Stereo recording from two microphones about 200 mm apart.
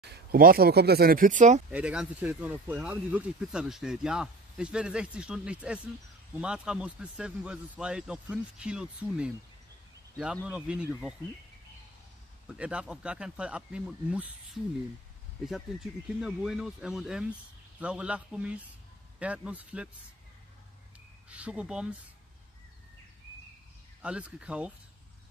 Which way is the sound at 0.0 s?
50° right (ahead or behind).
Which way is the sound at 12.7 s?
5° right (ahead or behind).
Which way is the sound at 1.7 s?
5° right (ahead or behind).